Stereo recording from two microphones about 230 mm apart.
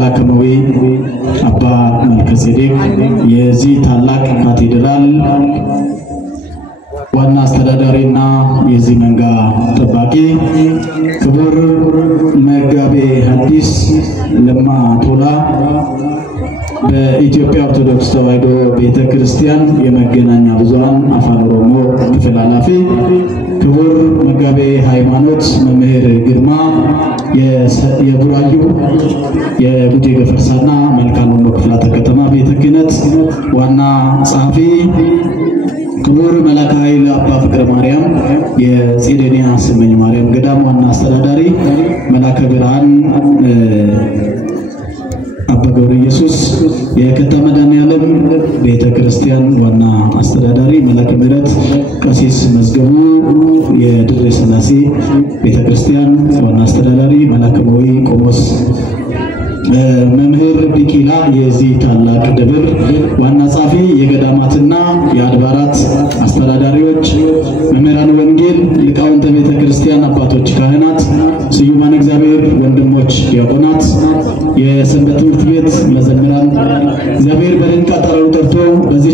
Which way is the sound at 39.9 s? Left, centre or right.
Left.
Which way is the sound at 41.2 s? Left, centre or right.
Left.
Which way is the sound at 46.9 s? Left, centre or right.
Left.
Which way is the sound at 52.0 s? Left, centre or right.
Left.